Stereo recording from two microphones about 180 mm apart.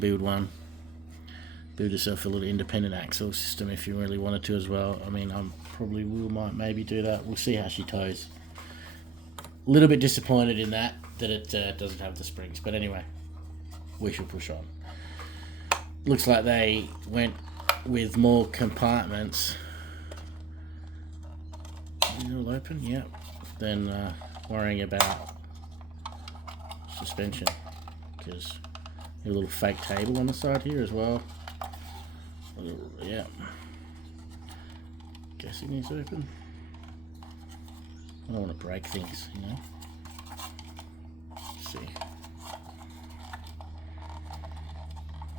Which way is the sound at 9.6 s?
55° right (ahead or behind).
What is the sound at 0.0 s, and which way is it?
Speech, 65° right (ahead or behind).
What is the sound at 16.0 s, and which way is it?
Speech, 65° right (ahead or behind).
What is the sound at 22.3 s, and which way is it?
Speech, 60° right (ahead or behind).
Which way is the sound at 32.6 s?
60° right (ahead or behind).